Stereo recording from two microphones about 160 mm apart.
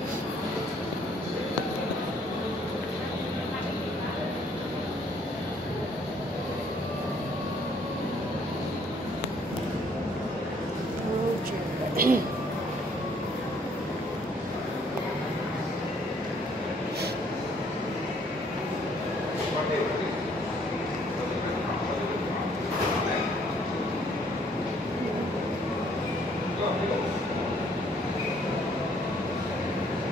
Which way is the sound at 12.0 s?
65° right (ahead or behind).